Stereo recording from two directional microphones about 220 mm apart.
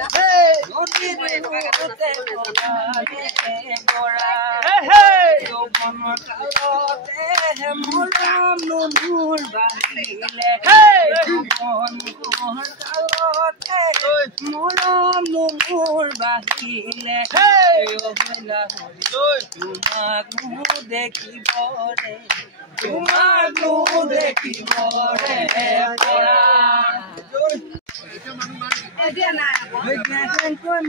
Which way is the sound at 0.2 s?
40° right (ahead or behind).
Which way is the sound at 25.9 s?
45° right (ahead or behind).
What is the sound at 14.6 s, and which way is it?
Child singing, 20° right (ahead or behind).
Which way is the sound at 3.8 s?
20° right (ahead or behind).